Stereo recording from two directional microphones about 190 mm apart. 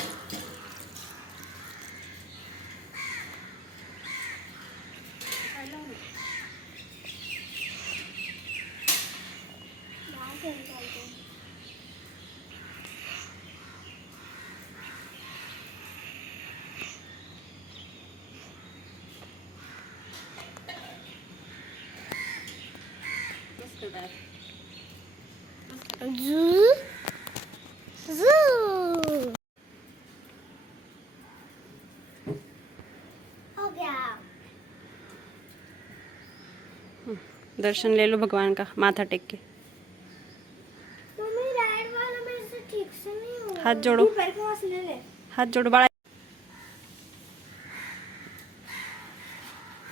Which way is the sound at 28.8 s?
20° right (ahead or behind).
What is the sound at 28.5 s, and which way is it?
Babbling, centre (ahead or behind).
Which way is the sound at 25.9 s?
5° right (ahead or behind).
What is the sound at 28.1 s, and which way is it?
Babbling, 15° right (ahead or behind).